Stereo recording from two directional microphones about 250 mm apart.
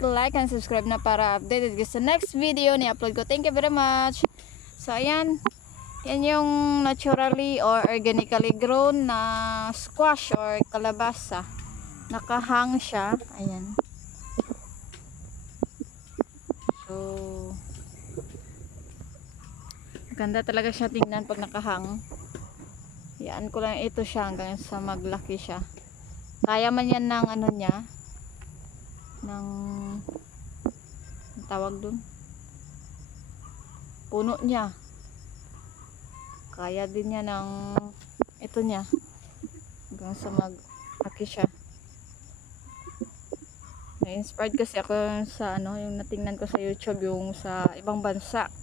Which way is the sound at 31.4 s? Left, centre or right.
Centre.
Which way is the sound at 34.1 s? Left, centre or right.
Centre.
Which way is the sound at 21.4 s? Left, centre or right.
Centre.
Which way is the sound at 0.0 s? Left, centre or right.
Centre.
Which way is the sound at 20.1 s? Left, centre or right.
Left.